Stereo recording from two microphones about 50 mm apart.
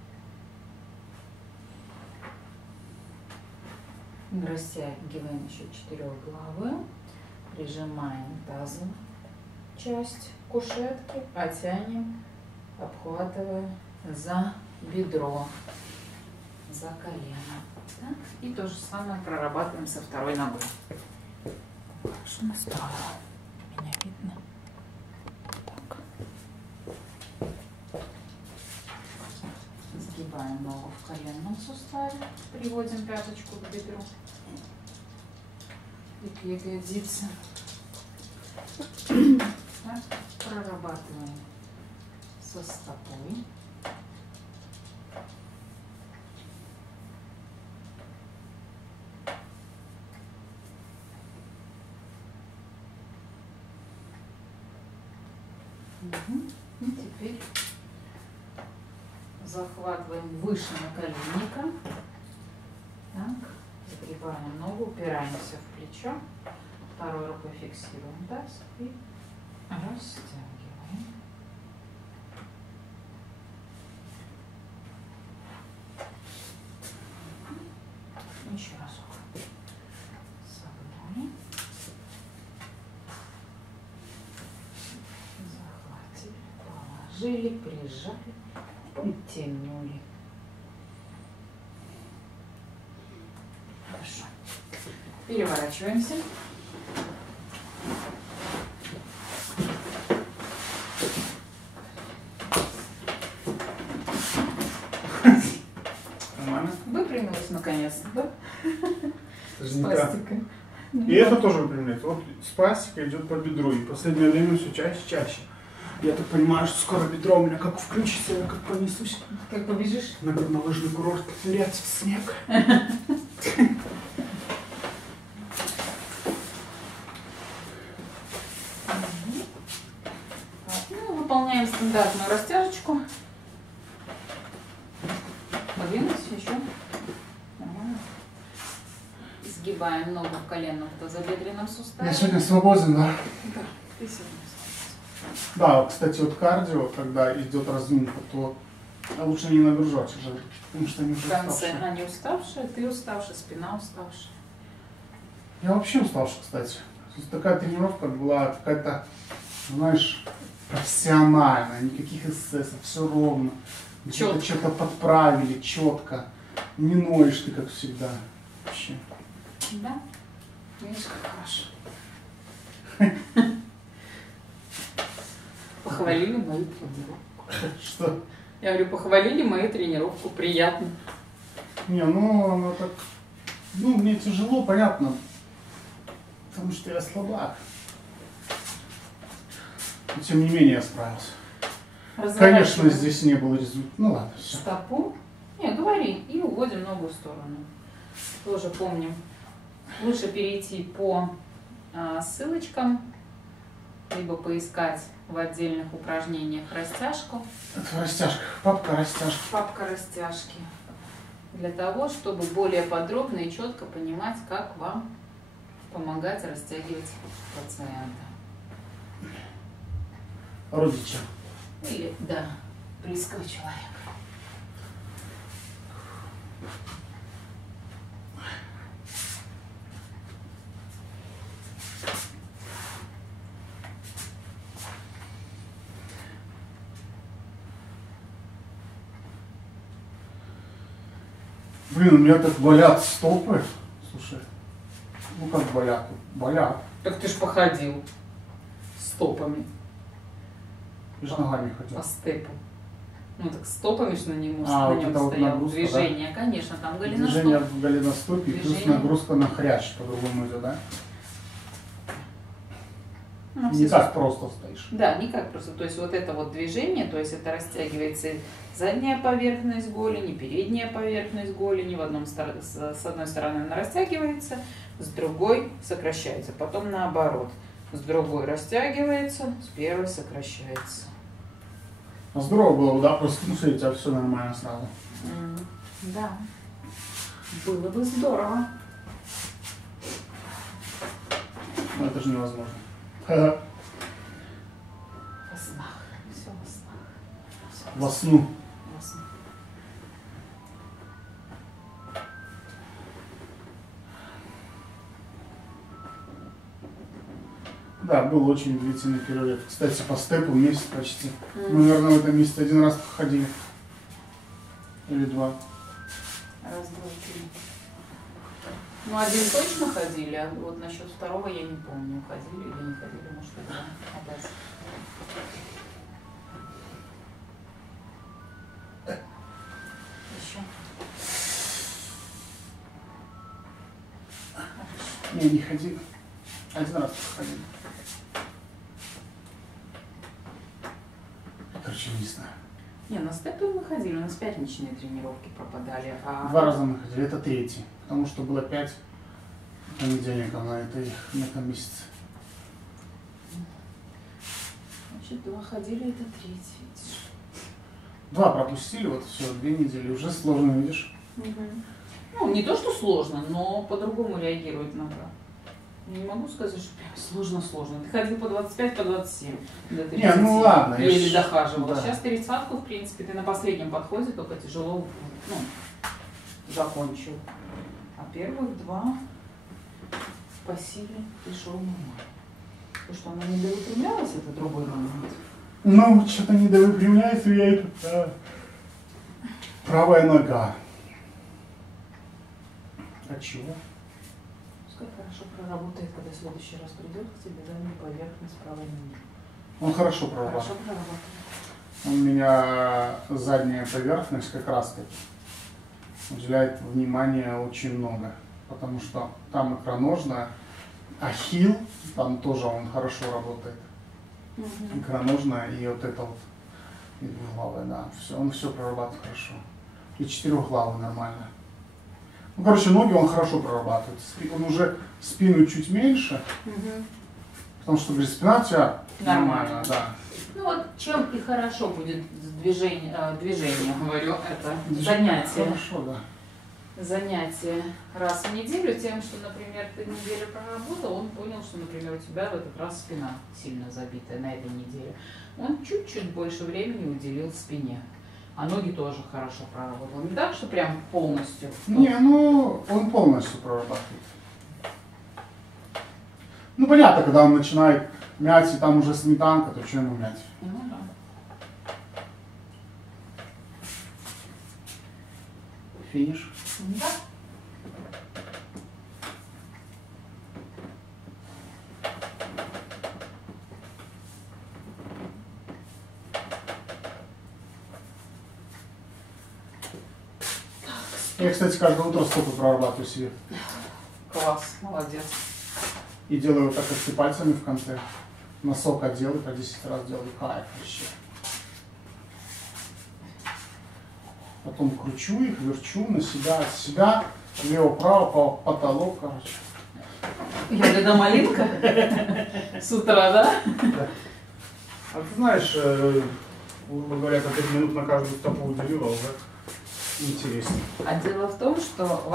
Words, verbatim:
Растягиваем еще четырехглавую, прижимаем тазом часть кушетки, а тянем, обхватывая за бедро, за колено. Так? И то же самое прорабатываем со второй ногой. Хорошо настроила. Меня видно. Так. Сгибаем ногу в коленном суставе, приводим пяточку к бедру и к ягодице. Так. Прорабатываем со стопой. Угу. И теперь захватываем выше наколенника. Так, загребаем ногу, упираемся в плечо. Второй рукой фиксируем таз и растягиваем. Еще разок. Согнули. Захватили, положили, прижали, подтянули. Хорошо. Переворачиваемся. Выпрямилась наконец-то, да? С пластикой. И это тоже выпрямляется. Вот с пластика идет по бедру. И в последнее время все чаще и чаще. Я так понимаю, что скоро бедро у меня как включится, я как понесусь. Как побежишь? На горнолыжный курорт, ныряться в снег. Ну, выполняем стандартную растяжечку. Подвинулись еще. Нормально. Сгибаем ногу в коленном тазобедренном суставе. Я сегодня свободен, да? Да, ты сегодня свободен. Да, кстати, вот кардио, когда идет разминка, то лучше не нагружать жир, потому что они уже уставшие. В конце они уставшие, ты уставшая, спина уставшая. Я вообще уставший, кстати. То есть такая тренировка была какая-то, знаешь, профессиональная, никаких эсэсов, все ровно. Что-то что-то подправили, четко. Не ноешь ты, как всегда. Вообще. Да? Видишь, как хорошо. Похвалили мою тренировку. Что? Я говорю, похвалили мою тренировку. Приятно. Не, ну, она так... Ну, мне тяжело, понятно. Потому что я слабак. Но, тем не менее, я справился. Конечно, здесь не было результата. Ну ладно, все. Стопу. Не, говори. И уводим ногу в сторону. Тоже помним. Лучше перейти по а, ссылочкам, либо поискать в отдельных упражнениях растяжку. Это растяжка. Папка растяжки. Папка растяжки. Для того, чтобы более подробно и четко понимать, как вам помогать растягивать пациента. Родича. Или, да, близкого человека. Блин, у меня так болят стопы. Слушай, ну как болят? Болят. Так ты ж походил стопами. Ты же ногами ходил. По степу. Ну так стопами ж на нем, а, на нем вот стоял. Нагрузка, движение, да? Конечно, там голеностоп. Движение в голеностопе, плюс нагрузка на хрящ, по-другому идет, да? Ну, не как просто стоишь. Да, не как просто. То есть вот это вот движение, то есть это растягивается задняя поверхность голени, передняя поверхность голени. В одном, с одной стороны она растягивается, с другой сокращается. Потом наоборот. С другой растягивается, с первой сокращается. Здорово было бы, да? Просто, ну, смотрите, а все нормально сразу. Mm, да. Было бы здорово. Но это же невозможно. Ха-ха. Во снах. Все во снах. Все во сну. Во сну. Да, был очень длительный перерыв. Кстати, по степу месяц почти. Mm. Мы, наверное, в этом месяце один раз походили. Или два. Раз, два, три. Ну, один точно ходили, а вот насчет второго я не помню, ходили или не ходили, может, это опять. Еще. Не, не ходили. Один раз ходили. Короче, не знаю. Не, на степы мы ходили, у нас пятничные тренировки пропадали. А... Два раза мы ходили, это третий. Потому что было пять понедельников на, этой, на этом месяце. Значит, два ходили, это третий, видишь. Два пропустили, вот все, две недели. Уже сложно, видишь? Угу. Ну, не то, что сложно, но по-другому реагировать надо. Не могу сказать, что прям сложно-сложно. Ты ходил по двадцать пять, по двадцать семь, до тридцати. Не, ну ладно. Еле я... дохаживал. Да. Сейчас тридцатку, в принципе, ты на последнем подходе только тяжело, ну, закончил. А первых два по силе пришел нормально. Потому что она не довыпрямлялась, это другой момент. Ну, что-то не довыпрямляется, я и тут, да. Правая нога. От чего? Пускай хорошо проработает, когда в следующий раз придет к тебе задняя поверхность правой ноги. Он хорошо проработает. Хорошо проработает. У меня задняя поверхность как раз таки уделяет внимания очень много. Потому что там икроножная, ахилл, там тоже он хорошо работает. Угу. Икроножная и вот это вот, и двуглавая, да. Все, он все прорабатывает хорошо. И четырехглавый нормально. Ну, короче, ноги он хорошо прорабатывает. Он уже спину чуть меньше, угу. Потому что, говорит, спина у тебя нормально, да. Ну вот чем и хорошо будет движение, движение, говорю, это движение занятие. Хорошо, да. Занятие раз в неделю тем, что, например, ты неделю проработал, он понял, что, например, у тебя в этот раз спина сильно забитая на этой неделе. Он чуть-чуть больше времени уделил спине. А ноги тоже хорошо проработал. Не так, что прям полностью? Не, ну, он полностью прорабатывает. Ну, понятно, когда он начинает мять, и там уже сметанка, то что ему мять? Ну, да. Финиш? Да. Я, кстати, каждое утро стопы прорабатываю себе. Класс, молодец. И делаю так, как ты пальцами в конце. Носок отделаю, по десять раз делаю. Кайф вообще. Потом кручу их, верчу на себя, от себя, лево-право, по потолок, короче. Ягода малинка? С утра, да? А ты знаешь, грубо говоря, по пять минут на каждую стопу уделила, уже интересно. А дело в том, что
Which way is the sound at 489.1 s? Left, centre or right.
Centre.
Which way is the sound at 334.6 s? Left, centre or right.
Centre.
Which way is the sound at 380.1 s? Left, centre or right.
Centre.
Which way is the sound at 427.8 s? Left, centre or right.
Centre.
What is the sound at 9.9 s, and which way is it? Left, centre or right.
Speech, centre.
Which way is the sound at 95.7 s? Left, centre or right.
Centre.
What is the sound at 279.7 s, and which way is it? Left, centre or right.
Speech, centre.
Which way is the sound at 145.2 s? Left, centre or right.
Centre.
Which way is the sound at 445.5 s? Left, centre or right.
Centre.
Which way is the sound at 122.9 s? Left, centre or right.
Centre.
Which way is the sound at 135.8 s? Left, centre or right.
Centre.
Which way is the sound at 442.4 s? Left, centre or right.
Centre.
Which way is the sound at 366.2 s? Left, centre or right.
Centre.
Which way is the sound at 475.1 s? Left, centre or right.
Centre.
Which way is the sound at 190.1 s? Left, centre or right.
Centre.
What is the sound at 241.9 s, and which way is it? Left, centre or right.
Speech, centre.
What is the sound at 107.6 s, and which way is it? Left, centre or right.
A woman's voice, centre.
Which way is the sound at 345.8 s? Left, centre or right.
Centre.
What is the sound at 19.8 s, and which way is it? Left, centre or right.
A woman's voice, left.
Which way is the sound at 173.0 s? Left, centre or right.
Centre.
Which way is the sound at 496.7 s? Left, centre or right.
Centre.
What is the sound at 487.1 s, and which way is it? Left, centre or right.
Speech, centre.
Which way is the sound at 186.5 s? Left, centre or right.
Centre.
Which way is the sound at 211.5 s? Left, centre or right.
Centre.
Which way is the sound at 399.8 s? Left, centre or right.
Centre.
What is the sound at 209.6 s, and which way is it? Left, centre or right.
Speech, centre.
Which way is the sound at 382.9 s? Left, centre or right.
Centre.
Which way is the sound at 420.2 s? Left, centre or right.
Centre.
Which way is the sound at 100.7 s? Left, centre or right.
Centre.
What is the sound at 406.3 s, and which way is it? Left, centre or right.
Speech, centre.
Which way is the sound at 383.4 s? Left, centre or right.
Centre.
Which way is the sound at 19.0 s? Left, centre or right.
Centre.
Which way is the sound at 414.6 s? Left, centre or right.
Centre.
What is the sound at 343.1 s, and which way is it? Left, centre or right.
A man's voice, centre.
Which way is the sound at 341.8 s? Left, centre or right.
Centre.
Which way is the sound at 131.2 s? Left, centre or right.
Centre.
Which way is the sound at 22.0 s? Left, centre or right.
Left.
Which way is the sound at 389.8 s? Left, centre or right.
Centre.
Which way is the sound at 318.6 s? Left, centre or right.
Centre.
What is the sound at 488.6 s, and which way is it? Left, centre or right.
Speech, centre.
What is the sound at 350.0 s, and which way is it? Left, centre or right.
Speech, centre.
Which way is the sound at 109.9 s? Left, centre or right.
Centre.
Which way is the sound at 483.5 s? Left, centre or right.
Centre.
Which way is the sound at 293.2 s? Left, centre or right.
Centre.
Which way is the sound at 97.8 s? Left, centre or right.
Centre.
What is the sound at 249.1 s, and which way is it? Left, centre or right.
Speech, centre.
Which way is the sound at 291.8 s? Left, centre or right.
Centre.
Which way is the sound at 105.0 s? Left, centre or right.
Centre.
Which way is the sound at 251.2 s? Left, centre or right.
Centre.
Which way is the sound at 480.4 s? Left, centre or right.
Centre.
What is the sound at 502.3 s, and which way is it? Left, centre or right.
Speech, centre.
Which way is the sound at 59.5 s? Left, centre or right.
Centre.